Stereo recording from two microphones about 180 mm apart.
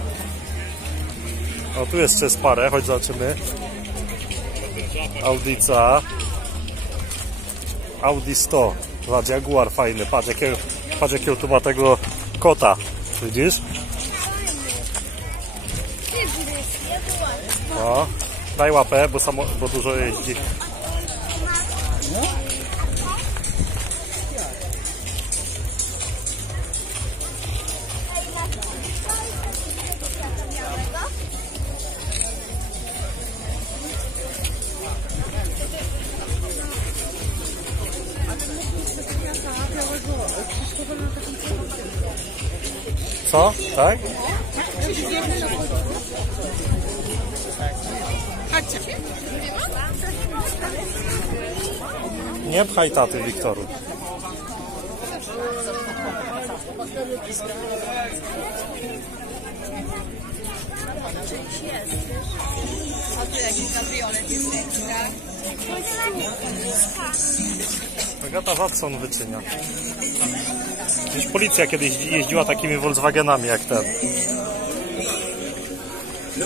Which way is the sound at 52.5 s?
30° right (ahead or behind).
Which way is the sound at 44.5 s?
65° left (ahead or behind).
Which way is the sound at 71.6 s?
5° right (ahead or behind).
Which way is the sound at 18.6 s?
10° right (ahead or behind).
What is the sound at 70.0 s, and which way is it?
Music, 45° left (ahead or behind).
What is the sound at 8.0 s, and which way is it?
Speech, 20° right (ahead or behind).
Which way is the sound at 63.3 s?
70° left (ahead or behind).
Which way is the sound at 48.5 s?
60° left (ahead or behind).